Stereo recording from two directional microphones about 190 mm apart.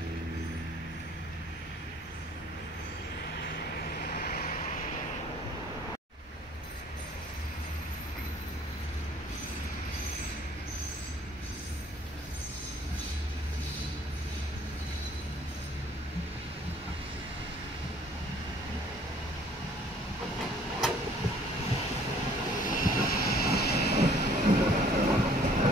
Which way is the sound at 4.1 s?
55° left (ahead or behind).